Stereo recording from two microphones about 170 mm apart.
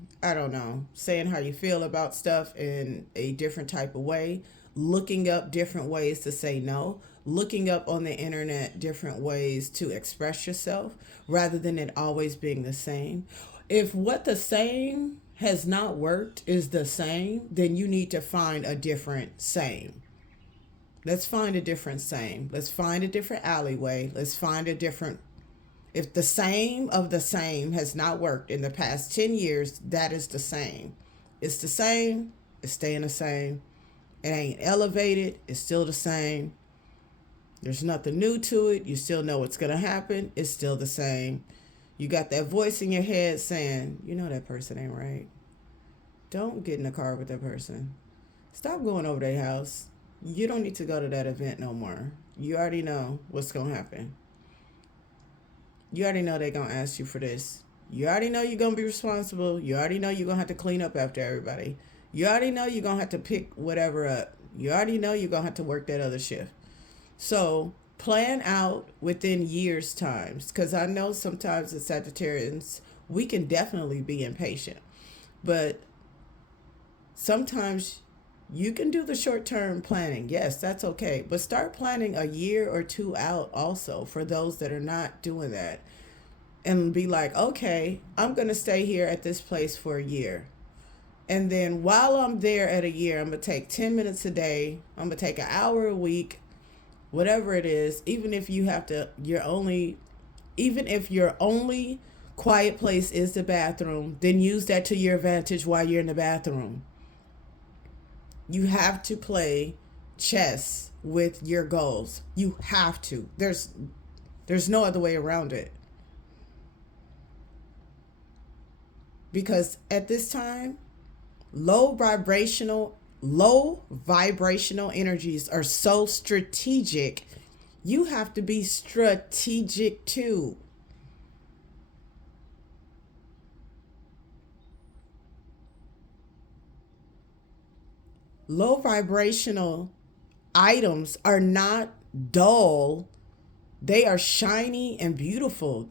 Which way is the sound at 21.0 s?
55° left (ahead or behind).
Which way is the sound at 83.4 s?
55° left (ahead or behind).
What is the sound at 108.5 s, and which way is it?
Speech, 55° left (ahead or behind).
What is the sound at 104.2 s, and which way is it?
Speech, 55° left (ahead or behind).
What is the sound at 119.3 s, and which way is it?
Speech, 60° left (ahead or behind).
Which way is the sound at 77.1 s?
55° left (ahead or behind).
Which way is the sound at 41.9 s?
55° left (ahead or behind).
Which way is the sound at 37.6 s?
55° left (ahead or behind).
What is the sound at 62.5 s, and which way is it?
Speech, 55° left (ahead or behind).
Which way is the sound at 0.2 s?
55° left (ahead or behind).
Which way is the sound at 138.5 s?
55° left (ahead or behind).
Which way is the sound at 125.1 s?
60° left (ahead or behind).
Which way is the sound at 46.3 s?
55° left (ahead or behind).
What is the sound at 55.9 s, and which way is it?
Speech, 55° left (ahead or behind).